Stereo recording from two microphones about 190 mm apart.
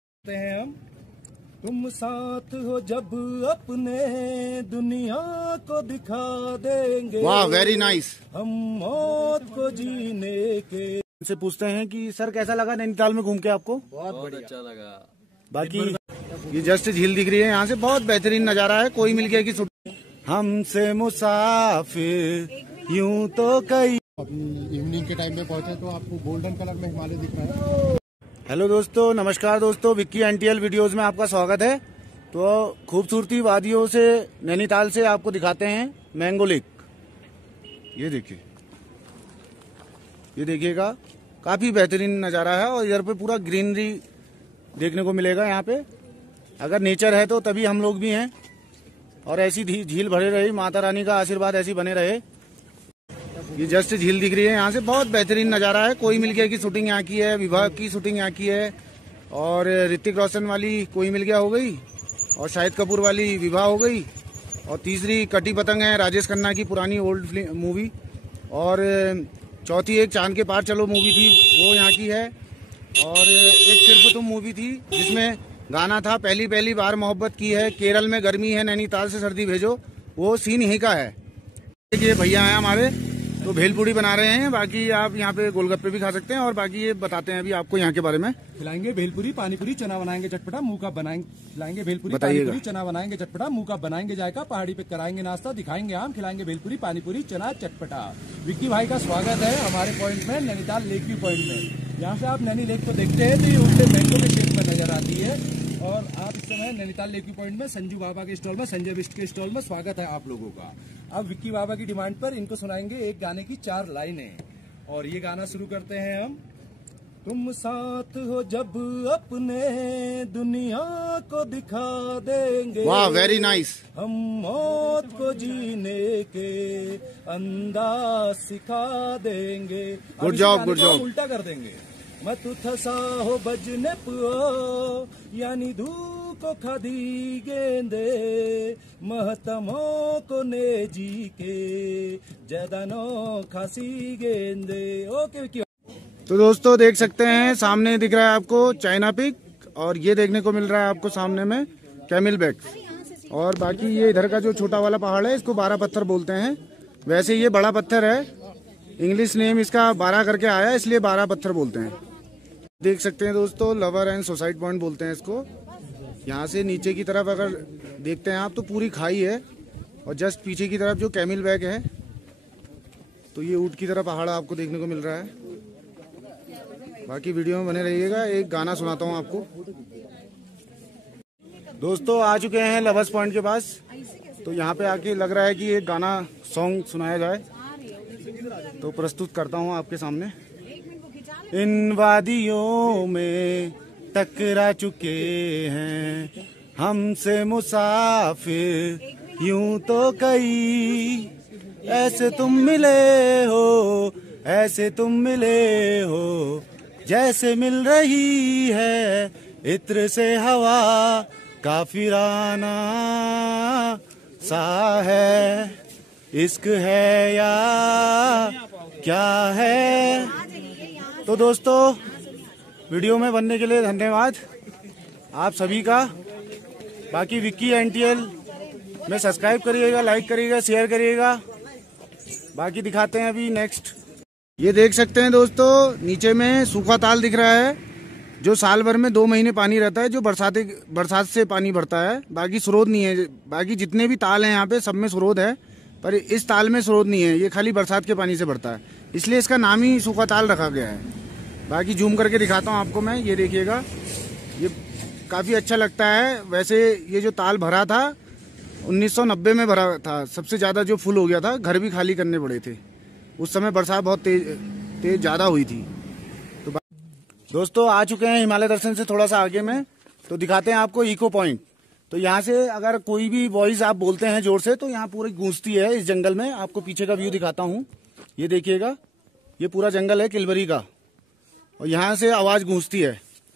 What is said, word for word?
तुम साथ हो जब अपने दुनिया को दिखा देंगे। वाह, वेरी नाइस। हम मौत को जीने के से पूछते हैं कि सर कैसा लगा नैनीताल में घूम के आपको? बहुत, बहुत अच्छा लगा। बाकी ये जस्ट झील दिख रही है यहाँ से, बहुत बेहतरीन नजारा है। कोई मिल गया कि हमसे मुसाफिर यूं तो कई। अभी इवनिंग के टाइम में पहुंचे तो आपको गोल्डन कलर में हिमालय दिख रहा है। हेलो दोस्तों, नमस्कार दोस्तों, विक्की एनटीएल वीडियोस में आपका स्वागत है। तो खूबसूरती वादियों से नैनीताल से आपको दिखाते हैं मैंगो लेक। ये देखिए, ये देखिएगा, काफी बेहतरीन नजारा है और इधर पे पूरा ग्रीनरी देखने को मिलेगा। यहाँ पे अगर नेचर है तो तभी हम लोग भी हैं, और ऐसी झील भरे रही, माता रानी का आशीर्वाद ऐसी बने रहे। ये जस्ट झील दिख रही है यहाँ से, बहुत बेहतरीन नजारा है। कोई मिल गया की शूटिंग यहाँ की है, विभाग की शूटिंग यहाँ की है, और ऋतिक रोशन वाली कोई मिल गया हो गई, और शाहिद कपूर वाली विवाह हो गई, और तीसरी कटी पतंग है राजेश खन्ना की पुरानी ओल्ड मूवी, और चौथी एक चांद के पार चलो मूवी थी वो यहाँ की है, और एक सिर्फ तुम मूवी थी जिसमें गाना था पहली पहली बार मोहब्बत की है, केरल में गर्मी है नैनीताल से सर्दी भेजो, वो सीन यहीं का है। ये भैया हैं हमारे, तो भेलपूड़ी बना रहे हैं। बाकी आप यहाँ पे गोलगप्पे भी खा सकते हैं, और बाकी ये बताते हैं अभी आपको यहाँ के बारे में। खिलाएंगे भेलपूरी, पानीपुरी, चना बनाएंगे चटपटा, मुंह का बनाएंगे, खिलाएंगे भेलपूरी, पानीपुरी, चना बनाएंगे चटपटा, मुंह का बनाएंगे जायका, पहाड़ी पे कराएंगे नाश्ता, दिखाएंगे आम, खिलाएंगे भेलपूरी, पानीपुरी, चना चटपटा। विक्की भाई का स्वागत है हमारे पॉइंट में, नैनीताल लेक व्यू पॉइंट में। यहाँ से आप नैनी लेक को देखते हैं तो ये उल्टे मैंगो के शेप में नजर आती है। और आप इस समय नैनीताल लेक व्यू पॉइंट में संजू बाबा के स्टॉल में, संजय बिस्ट के स्टॉल में स्वागत है आप लोगों का। अब विक्की बाबा की डिमांड पर इनको सुनाएंगे एक गाने की चार लाइनें, और ये गाना शुरू करते हैं हम। तुम साथ हो जब अपने दुनिया को दिखा देंगे। वाह, वेरी नाइस। हम मौत को जीने के अंदाज सिखा देंगे। Good job, good job. उल्टा कर देंगे। मत थसा हो बजने पो, यानी धू को खदी गेंदे, महतमों को नेजी के जदानो खासी गेंदे। ओके विक्की। तो दोस्तों देख सकते हैं सामने दिख रहा है आपको चाइना पिक, और ये देखने को मिल रहा है आपको सामने में कैमिल बैक्स, और बाकी ये इधर का जो छोटा वाला पहाड़ है इसको बारह पत्थर बोलते हैं। वैसे ये बड़ा पत्थर है, इंग्लिश नेम इसका बारह करके आया इसलिए बारह पत्थर बोलते हैं। देख सकते हैं दोस्तों, लवर एंड सुसाइड पॉइंट बोलते हैं इसको। यहाँ से नीचे की तरफ अगर देखते हैं आप तो पूरी खाई है, और जस्ट पीछे की तरफ जो कैमिल बैक है तो ये ऊँट की तरह पहाड़ आपको देखने को मिल रहा है। बाकी वीडियो में बने रहिएगा, एक गाना सुनाता हूँ आपको। दोस्तों आ चुके हैं लवर्स पॉइंट के पास, तो यहाँ पे आके लग रहा है कि एक गाना सॉन्ग सुनाया जाए, तो प्रस्तुत करता हूँ आपके सामने। इन वादियों में टकरा चुके हैं हमसे मुसाफिर यूं तो कई, ऐसे तुम मिले हो, ऐसे तुम मिले हो, जैसे मिल रही है इत्र से हवा, काफिराना सा है, इश्क है या क्या है। तो दोस्तों वीडियो में बनने के लिए धन्यवाद आप सभी का। बाकी विक्की एनटीएल में सब्सक्राइब करिएगा, लाइक करिएगा, शेयर करिएगा। बाकी दिखाते हैं अभी नेक्स्ट। ये देख सकते हैं दोस्तों, नीचे में सूखा ताल दिख रहा है, जो साल भर में दो महीने पानी रहता है, जो बरसाते बरसात से पानी भरता है। बाकी स्रोत नहीं है, बाकी जितने भी ताल हैं यहाँ पे सब में स्रोत है, पर इस ताल में स्रोत नहीं है, ये खाली बरसात के पानी से भरता है, इसलिए इसका नाम ही सूखा ताल रखा गया है। बाकी जूम करके दिखाता हूँ आपको मैं, ये देखिएगा, ये काफ़ी अच्छा लगता है। वैसे ये जो ताल भरा था उन्नीस सौ नब्बे में भरा था, सबसे ज़्यादा जो फुल हो गया था, घर भी खाली करने पड़े थे, उस समय बरसात बहुत तेज तेज ज़्यादा हुई थी। तो दोस्तों आ चुके हैं हिमालय दर्शन से थोड़ा सा आगे में, तो दिखाते हैं आपको इको पॉइंट। तो यहाँ से अगर कोई भी वॉइस आप बोलते हैं जोर से तो यहाँ पूरी गूंजती है इस जंगल में। आपको पीछे का व्यू दिखाता हूँ, ये देखिएगा, ये पूरा जंगल है किलबरी का, और यहाँ से आवाज गूंजती है।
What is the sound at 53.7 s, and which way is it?
Speech, centre (ahead or behind).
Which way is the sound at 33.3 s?
5° right (ahead or behind).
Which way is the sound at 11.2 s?
10° right (ahead or behind).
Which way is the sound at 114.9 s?
65° left (ahead or behind).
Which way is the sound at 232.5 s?
Centre (ahead or behind).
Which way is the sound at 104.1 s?
30° left (ahead or behind).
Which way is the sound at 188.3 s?
55° left (ahead or behind).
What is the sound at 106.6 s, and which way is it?
Speech, 50° left (ahead or behind).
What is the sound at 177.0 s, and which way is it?
Speech, centre (ahead or behind).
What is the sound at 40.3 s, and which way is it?
A man's voice, centre (ahead or behind).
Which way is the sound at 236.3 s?
Centre (ahead or behind).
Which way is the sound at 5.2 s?
25° left (ahead or behind).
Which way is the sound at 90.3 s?
5° left (ahead or behind).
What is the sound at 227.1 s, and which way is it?
Speech, centre (ahead or behind).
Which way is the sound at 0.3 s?
55° left (ahead or behind).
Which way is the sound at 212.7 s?
Centre (ahead or behind).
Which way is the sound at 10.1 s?
5° left (ahead or behind).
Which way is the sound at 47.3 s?
5° right (ahead or behind).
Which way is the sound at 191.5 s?
Centre (ahead or behind).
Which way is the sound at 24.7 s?
30° left (ahead or behind).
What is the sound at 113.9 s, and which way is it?
Speech, 45° left (ahead or behind).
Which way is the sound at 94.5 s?
25° left (ahead or behind).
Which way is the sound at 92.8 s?
25° left (ahead or behind).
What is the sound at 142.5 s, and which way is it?
Mantra, 35° left (ahead or behind).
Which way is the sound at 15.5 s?
10° right (ahead or behind).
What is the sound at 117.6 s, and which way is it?
Speech, 5° left (ahead or behind).